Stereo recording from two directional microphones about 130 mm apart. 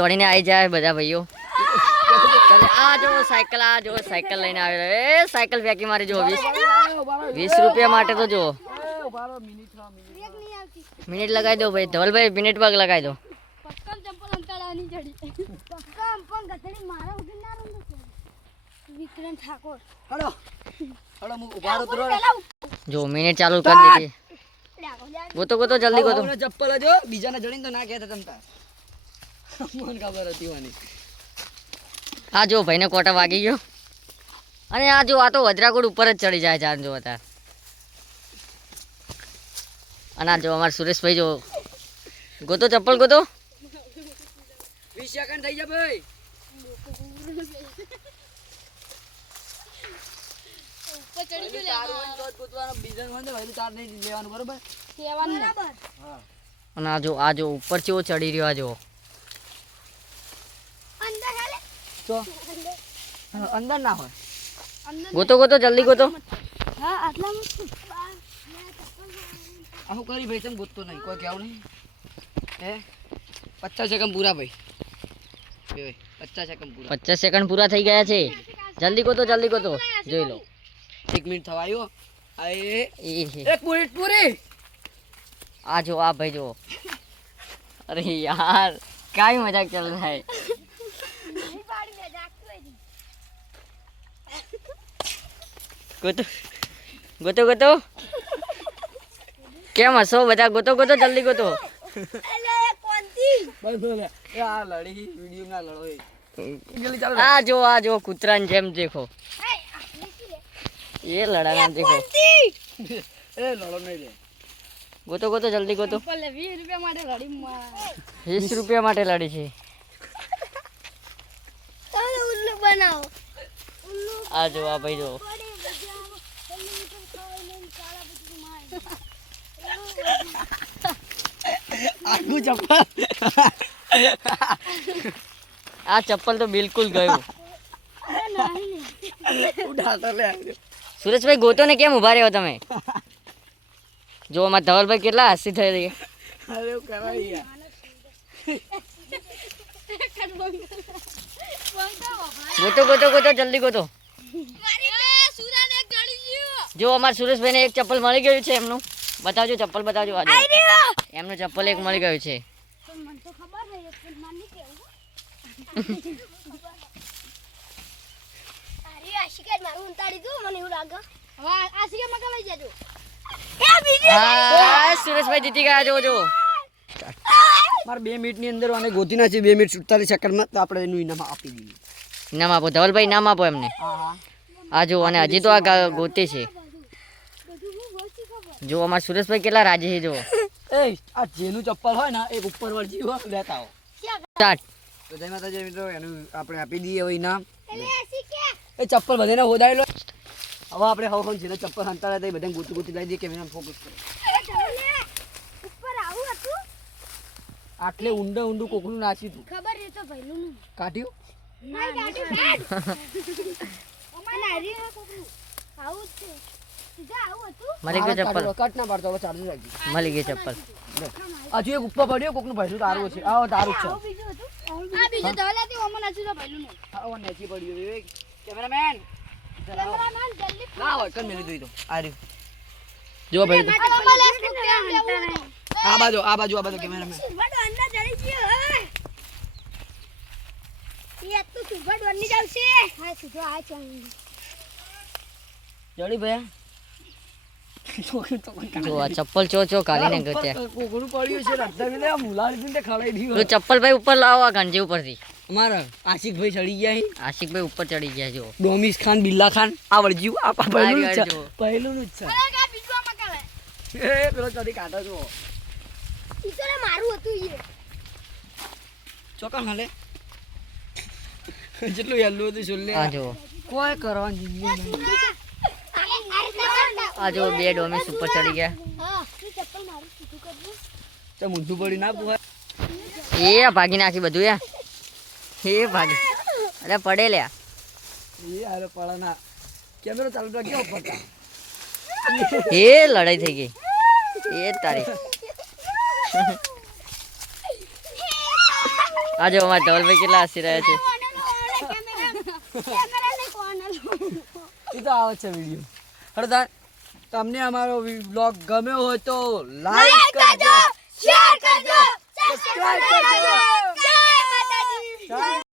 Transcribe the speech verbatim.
દોડીને આવી જાય બધા ભાઈઓ. આ જો સાયકલ, આ જો સાયકલ લઈને આવ્યો. એ સાયકલ ફેંકી મારી જો વીસ વીસ રૂપિયા માટે તો જો મિનિટ લગાવી દો ભાઈ. ધવલભાઈ મિનિટ પગ લગાવી દો. જો મિનિટ ચાલુ કરી દીધી. ગોતો ગોતો જલ્દી ગોતો. ચપ્પલ જો બીજાને જડીને તો ના કહેતા તમતા. મને ખબર હતી વાની. આ જો ભાઈને કોટા વાગી ગયો. અને આ જો આ તો વજરાકોટ ઉપર જ ચડી જાય જાન જો હતા. અને આ જો અમાર સુરેશભાઈ જો ગોતો ચપ્પલ ગોતો. વીસ સેકન્ડ થઈ ગયા ભાઈ. અને આ જો આ જો ઉપર ચેવો ચડી રહ્યો. આ જો અંદર ના હોય. ગોતો ગોતો જલ્દી ગોતો. હા આટલા આવું કરી ભાઈ. તમે ગોતતો નહીં કોઈ કહેવું નહીં. હે પચાસ સેકન્ડ પૂરા ભાઈ. પચાસ સેકન્ડ પૂરા પચાસ સેકન્ડ પૂરા થઈ ગયા છે. જલ્દી ગોતો જલ્દી ગોતો. જોઈ લો એક મિનિટ થવા આવ્યો. એક મિનિટ પૂરી. આ જો આ ભાઈ જો. અરે યાર કાઈ મજાક ચલ રહા હે. ગોતો ગોતો ગોતો. કેમ હસો બધા? ગોતો ગોતો જલ્દી ગોતો. આ જો આ જો કૂતરાની જેમ દેખો. ये लड़ा ना देखो. ए लड़ो नहीं दे. गोतो गोतो जल्दी गोतो. વીસ રૂપિયા માટે લડી માં. વીસ રૂપિયા માટે લડી છે. તમે ઉલ્લુ બનાવો. આ જો આ ભાઈ જો. આગુ ચપ્પલ. આ ચપ્પલ તો બિલકુલ ગયું. ઉડાતો લે. સુરેશભાઈ ગોતો ને કેમ ઉભા રહ્યો તમે? જો અમાર ધવલભાઈ કેટલા હસી થઈ રહી. અરે કરાઈ યાર. ગોતો ગોતો ગોતો જલ્દી ગોતો. સુરાને એક ગળી ગયો. જો અમાર સુરેશભાઈ ને એક ચપ્પલ મળી ગયું છે એમનું. બતાવજો ચપ્પલ બતાવજો. આ એમનું ચપ્પલ એક મળી ગયું છે. અરે આ શિકાર મારું ઉતાડી દો મને એવું લાગે હવે આ શિકાર મકા લઈ જજો એ બીજી હા સુરેશભાઈ જીતી ગયા જો જો માર બે મિનિટ ની અંદર આને ગોતી ના છે બે મિનિટ સુડતાલીસ સેકન્ડ માં તો આપણે એનું ઇનામ આપી દઈએ ઇનામ આપો ધવલભાઈ નામ આપો એમને હા હા આ જો અને હજી તો આ ગોતે છે જો અમાર સુરેશભાઈ કેટલા રાજી છે જો એ આ જેનું ચપ્પલ હોય ને એ ઉપર વળજી હો લેતા આવો સ્ટાર્ટ તો જય માતાજી મિત્રો એનું આપણે આપી દઈએ હવે ઇનામ એ ચપ્પલ બધાને હોદાઈ લો હવે આપણે હવ હવ જેને ચપ્પલ હંતાળે દઈ બધાને ગોતી ગોતી લઈ દઈએ કે એના ફોકસ કરો ઉપર આવું હતું આટલે ઊંડે ઊંડું કોકનું નાસી તું ખબર એ તો ભઈલું કાઢ્યું ના કાઢ્યું ઓમાં નારી કોકનું આવું છે સીધા આવું હતું મળી ગયો ચપ્પલ કટ ના પાડતો હવે ચાલુ રાખી મળી ગઈ ચપ્પલ હજુ એક ઉપર પડ્યો કોકનું ભઈલું તારું છે આ તારું છે આ બીજું દલાતી ઓમાં નાસી તો ભઈલું નું આ ઓ નાસી પડ્યો વિવેક કેમેરામેન કેમેરામેન જલ્દી ના હોય કર મેલી દઈ દો આ રે જો ભાઈ આ બાજુ આ બાજુ આ બાજુ કેમેરામેન સુરવાડો અંદર જડી ગયો હે ઈ તો સુરવાડો ની જાવ છે હા સીધો આ છે જડી ભયા જો આ ચપ્પલ ચો ચો કાઢીને ગત્યા કોકનું પડ્યું છે રસ્તા મે આ મુલાડી ને ખડાઈ દીધો તો ચપ્પલ ભાઈ ઉપર લાવો આ ગંજે ઉપરથી અમારા આશિકભાઈ ચડી ગયા હે આશિકભાઈ ઉપર ચડી ગયા જો ડોમિસ ખાન બિલ્લા ખાન આ વળજીવ આ પહેલું છે પહેલું જ છે અરે કા બીજું માં કાવે એ પેલો ચડી કાઢો જો ઈતરે મારું હતું ઈ ચોકન હલે જેટલું યલ્લો હતું છોલે આ જો કોઈ કરવાનું જિંદગી આ જો બે ડોમિસ ઉપર ચડી ગયા હા તું ચપ્પલ મારું સીધું કરજો તો મુંડું પડી ના પુવા એ ભાગી નાખી બધું યા એ ભાગી અરે પડે લ્યા એ અરે પડા ના કેમેરો ચાલુ રાખ્યો પડતા એ લડાઈ થઈ ગઈ એ તારી આજે અમાર ધવલભાઈ કેટલા હસી રહ્યા છે કેમેરાને કોણ ઈ તો આવે છે વિડિયો હરદા તમને અમારો વ્લોગ ગમ્યો હોય તો લાઈક કરજો શેર કરજો સબસ્ક્રાઇબ કરજો જય માતાજી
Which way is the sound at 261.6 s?
85° right.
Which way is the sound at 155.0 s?
90° left.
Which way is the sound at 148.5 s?
50° right (ahead or behind).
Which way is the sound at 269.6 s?
65° left (ahead or behind).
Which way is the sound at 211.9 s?
45° left (ahead or behind).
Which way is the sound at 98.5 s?
5° left (ahead or behind).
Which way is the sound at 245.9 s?
10° left (ahead or behind).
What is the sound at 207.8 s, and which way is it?
Speech, 35° left (ahead or behind).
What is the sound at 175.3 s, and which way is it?
Speech, 5° left (ahead or behind).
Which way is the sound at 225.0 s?
35° left (ahead or behind).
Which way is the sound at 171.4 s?
45° right (ahead or behind).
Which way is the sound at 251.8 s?
15° left (ahead or behind).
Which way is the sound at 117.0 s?
55° right (ahead or behind).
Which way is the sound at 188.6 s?
15° left (ahead or behind).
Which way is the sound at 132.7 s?
50° left (ahead or behind).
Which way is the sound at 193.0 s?
5° left (ahead or behind).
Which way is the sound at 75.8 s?
5° left (ahead or behind).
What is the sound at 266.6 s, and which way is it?
Speech, 20° left (ahead or behind).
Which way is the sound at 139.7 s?
40° right (ahead or behind).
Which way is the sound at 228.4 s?
20° left (ahead or behind).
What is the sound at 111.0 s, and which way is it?
Speech, 20° right (ahead or behind).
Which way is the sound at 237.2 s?
60° right (ahead or behind).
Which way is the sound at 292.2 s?
5° left (ahead or behind).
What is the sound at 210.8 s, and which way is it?
Speech, 30° left (ahead or behind).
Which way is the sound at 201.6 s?
25° left (ahead or behind).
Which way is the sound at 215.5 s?
30° left (ahead or behind).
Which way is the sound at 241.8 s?
90° right.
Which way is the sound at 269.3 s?
40° left (ahead or behind).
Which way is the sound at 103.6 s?
90° right.